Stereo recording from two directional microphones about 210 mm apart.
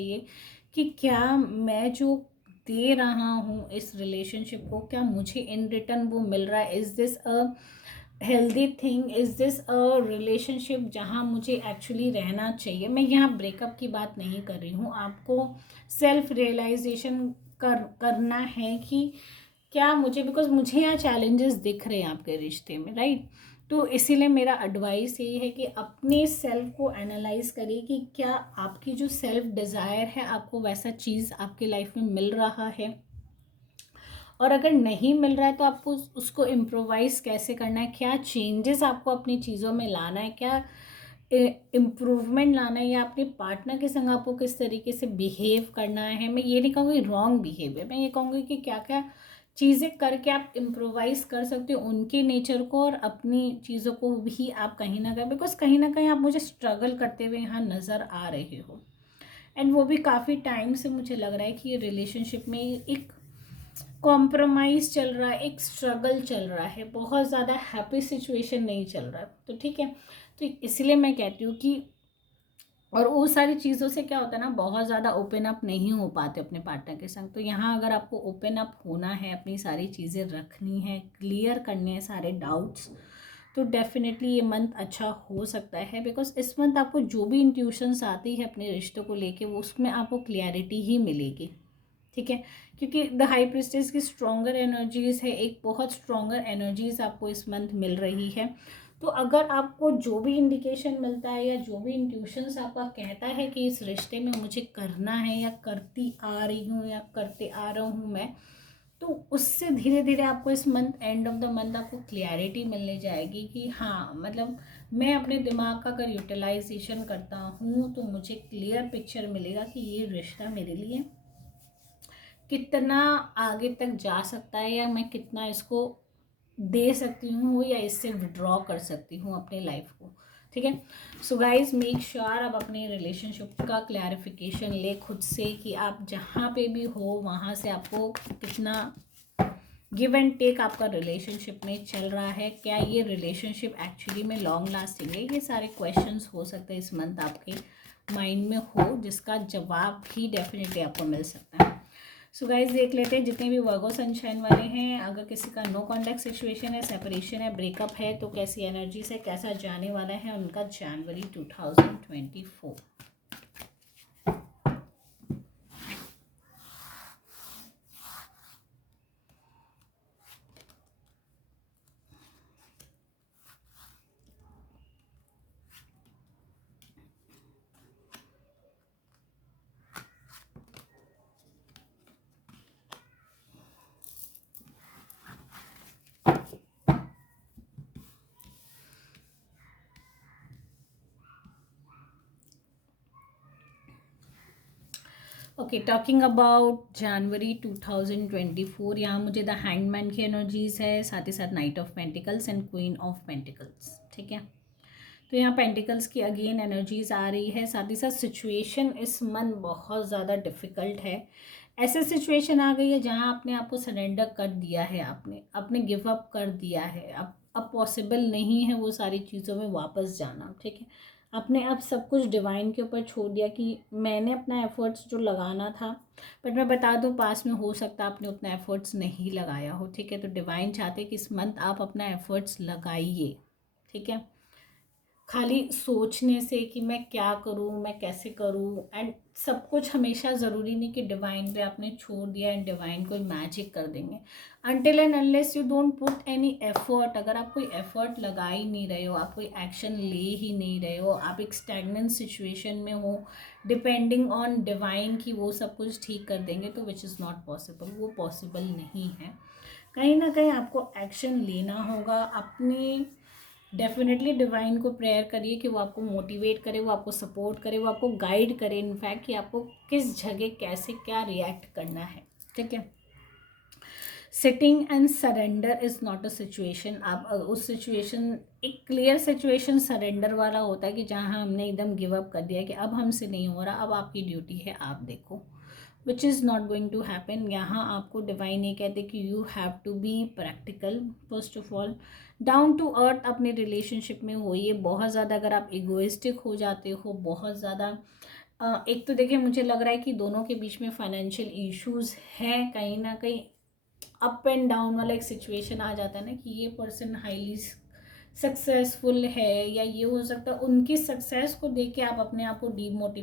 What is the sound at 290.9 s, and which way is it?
A woman's voice, 40° left (ahead or behind).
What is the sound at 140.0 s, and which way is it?
Speech, 45° left (ahead or behind).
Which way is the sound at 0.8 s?
40° left (ahead or behind).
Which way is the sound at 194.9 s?
40° left (ahead or behind).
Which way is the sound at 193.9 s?
40° left (ahead or behind).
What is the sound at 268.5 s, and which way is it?
A woman's voice, 30° left (ahead or behind).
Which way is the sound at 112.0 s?
40° left (ahead or behind).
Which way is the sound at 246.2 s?
40° left (ahead or behind).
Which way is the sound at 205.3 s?
45° left (ahead or behind).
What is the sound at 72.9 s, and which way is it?
A woman's voice, 50° left (ahead or behind).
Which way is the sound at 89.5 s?
45° left (ahead or behind).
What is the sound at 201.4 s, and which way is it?
Speech, 50° left (ahead or behind).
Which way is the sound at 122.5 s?
45° left (ahead or behind).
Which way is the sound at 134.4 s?
40° left (ahead or behind).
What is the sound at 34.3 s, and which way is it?
A woman's voice, 30° left (ahead or behind).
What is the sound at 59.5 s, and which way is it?
A woman's voice, 45° left (ahead or behind).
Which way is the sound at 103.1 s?
40° left (ahead or behind).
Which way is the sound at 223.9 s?
25° left (ahead or behind).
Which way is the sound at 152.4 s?
45° left (ahead or behind).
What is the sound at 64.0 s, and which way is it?
A woman's voice, 45° left (ahead or behind).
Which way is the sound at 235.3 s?
35° left (ahead or behind).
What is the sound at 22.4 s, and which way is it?
A woman's voice, 40° left (ahead or behind).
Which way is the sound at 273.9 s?
45° left (ahead or behind).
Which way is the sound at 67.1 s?
35° left (ahead or behind).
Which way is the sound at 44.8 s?
35° left (ahead or behind).